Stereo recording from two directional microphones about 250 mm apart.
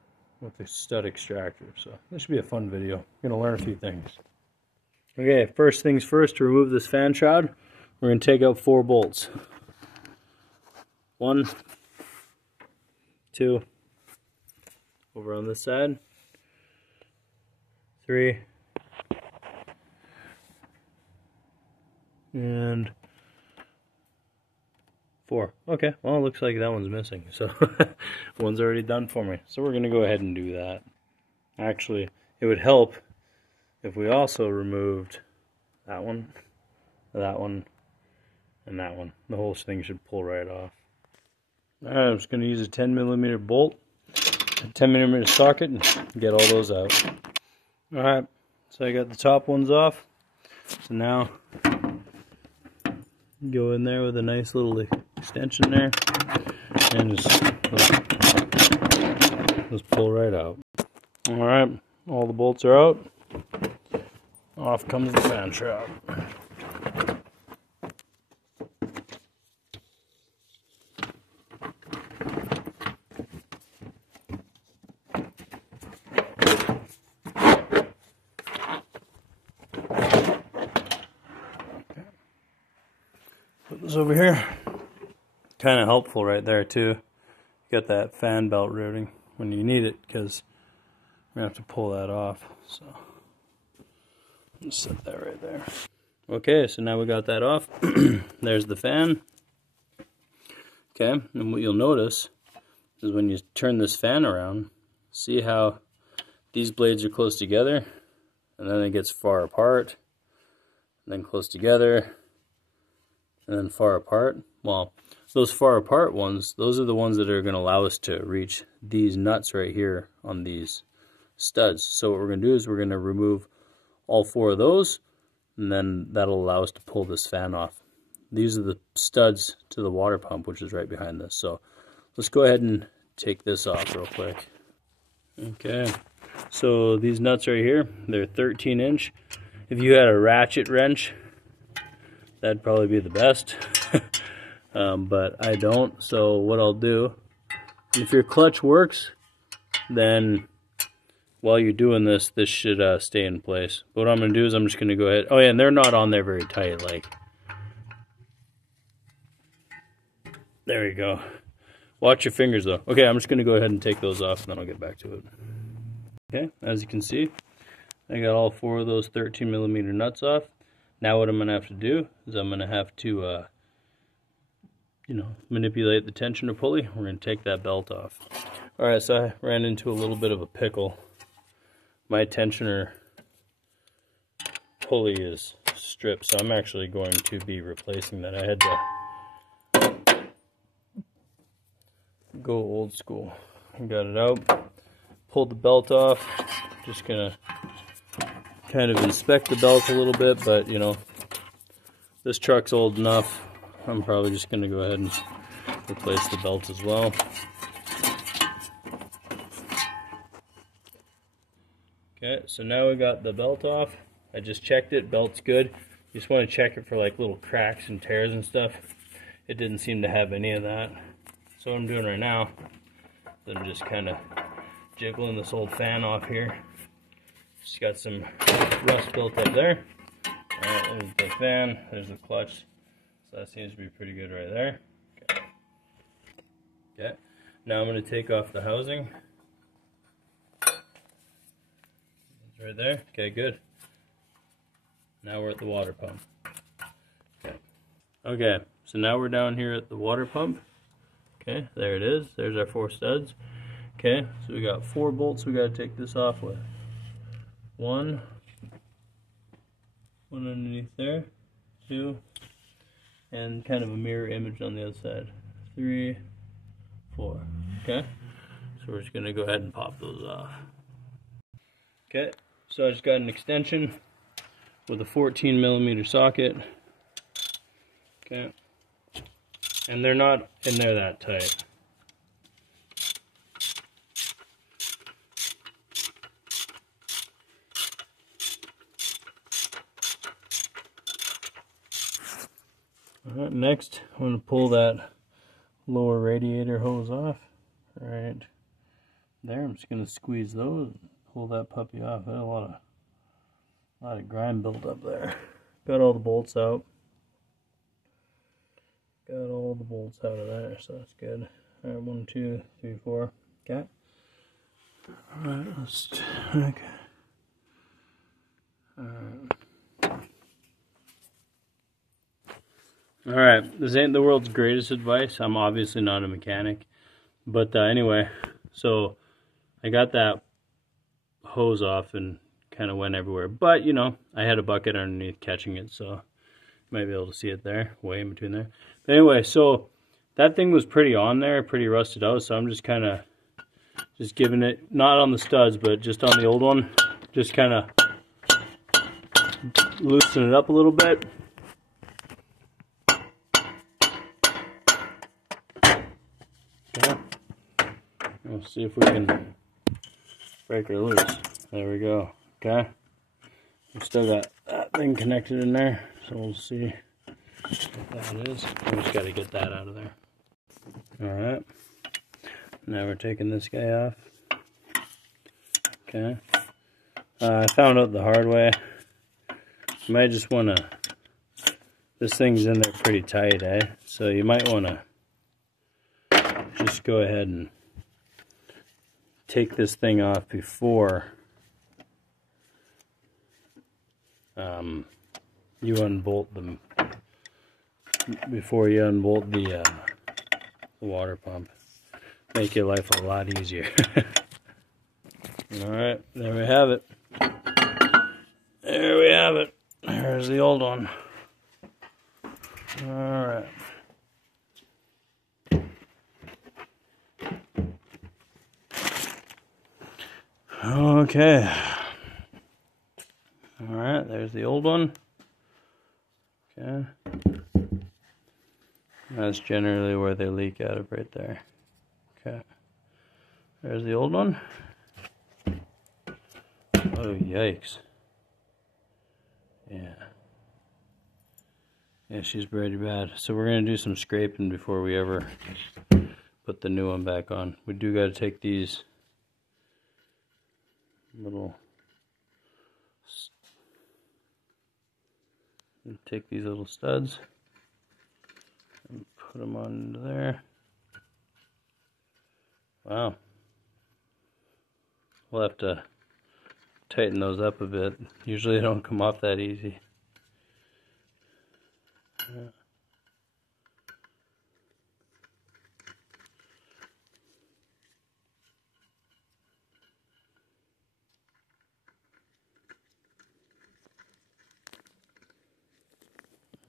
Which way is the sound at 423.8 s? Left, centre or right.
Centre.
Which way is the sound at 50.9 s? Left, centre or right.
Centre.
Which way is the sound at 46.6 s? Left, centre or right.
Centre.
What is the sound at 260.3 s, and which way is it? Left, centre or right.
Speech, left.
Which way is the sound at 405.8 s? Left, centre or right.
Centre.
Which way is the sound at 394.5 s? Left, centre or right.
Centre.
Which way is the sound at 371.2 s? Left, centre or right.
Centre.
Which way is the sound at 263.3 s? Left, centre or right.
Centre.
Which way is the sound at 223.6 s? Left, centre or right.
Right.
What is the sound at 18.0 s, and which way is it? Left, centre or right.
Speech, centre.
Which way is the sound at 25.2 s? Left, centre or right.
Centre.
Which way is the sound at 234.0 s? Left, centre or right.
Right.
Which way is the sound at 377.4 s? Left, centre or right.
Centre.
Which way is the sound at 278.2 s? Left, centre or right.
Right.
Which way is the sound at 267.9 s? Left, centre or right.
Centre.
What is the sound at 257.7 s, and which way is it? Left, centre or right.
Speech, centre.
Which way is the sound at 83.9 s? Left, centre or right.
Centre.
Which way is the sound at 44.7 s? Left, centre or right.
Centre.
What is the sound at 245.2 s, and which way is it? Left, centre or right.
Speech, right.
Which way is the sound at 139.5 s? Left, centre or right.
Centre.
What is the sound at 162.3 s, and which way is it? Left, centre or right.
Speech, centre.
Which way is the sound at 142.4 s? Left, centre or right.
Centre.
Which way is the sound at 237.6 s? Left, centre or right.
Right.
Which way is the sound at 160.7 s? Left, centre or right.
Centre.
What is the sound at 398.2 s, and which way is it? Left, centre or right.
Speech, centre.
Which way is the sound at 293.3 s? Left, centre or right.
Right.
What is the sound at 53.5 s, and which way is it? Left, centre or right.
Speech, centre.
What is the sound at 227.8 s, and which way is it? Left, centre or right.
Speech, right.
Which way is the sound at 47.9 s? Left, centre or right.
Centre.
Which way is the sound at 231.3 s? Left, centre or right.
Right.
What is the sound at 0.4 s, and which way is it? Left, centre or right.
Speech, centre.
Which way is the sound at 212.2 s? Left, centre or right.
Right.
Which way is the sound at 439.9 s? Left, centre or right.
Centre.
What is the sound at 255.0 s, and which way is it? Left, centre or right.
Speech, centre.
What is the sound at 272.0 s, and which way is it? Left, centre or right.
Speech, right.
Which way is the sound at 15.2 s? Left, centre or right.
Centre.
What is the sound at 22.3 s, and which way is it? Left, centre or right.
Speech, right.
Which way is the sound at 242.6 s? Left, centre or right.
Right.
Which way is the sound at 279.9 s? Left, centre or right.
Right.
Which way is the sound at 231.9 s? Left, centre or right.
Right.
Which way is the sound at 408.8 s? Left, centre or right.
Centre.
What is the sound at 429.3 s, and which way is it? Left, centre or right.
Speech, centre.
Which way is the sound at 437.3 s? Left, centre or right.
Centre.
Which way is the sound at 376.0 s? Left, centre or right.
Centre.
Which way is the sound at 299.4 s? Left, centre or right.
Right.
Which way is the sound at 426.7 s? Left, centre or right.
Centre.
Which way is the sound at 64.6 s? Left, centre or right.
Centre.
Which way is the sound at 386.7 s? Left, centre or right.
Centre.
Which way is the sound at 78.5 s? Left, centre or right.
Right.